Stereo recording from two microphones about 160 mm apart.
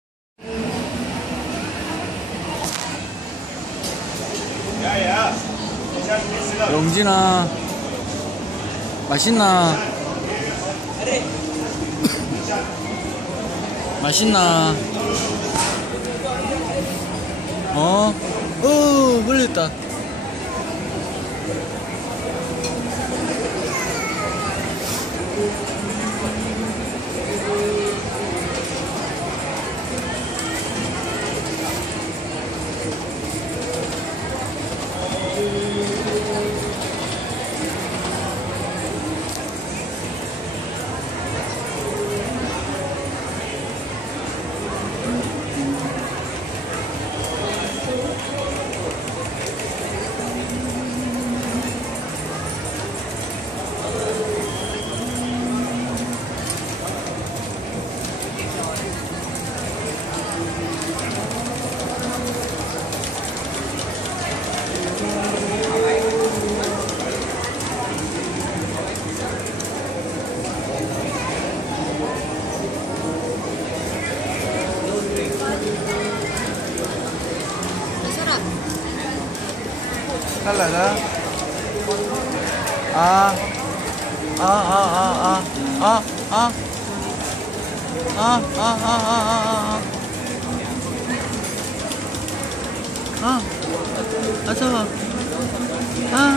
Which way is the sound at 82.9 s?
Centre (ahead or behind).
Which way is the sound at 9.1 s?
20° left (ahead or behind).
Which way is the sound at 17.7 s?
20° left (ahead or behind).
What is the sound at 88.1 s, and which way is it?
Speech, 5° left (ahead or behind).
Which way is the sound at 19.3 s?
25° left (ahead or behind).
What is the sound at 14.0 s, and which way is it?
A man's voice, 40° left (ahead or behind).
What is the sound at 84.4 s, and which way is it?
Speech, 5° right (ahead or behind).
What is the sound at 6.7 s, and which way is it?
Speech, 20° left (ahead or behind).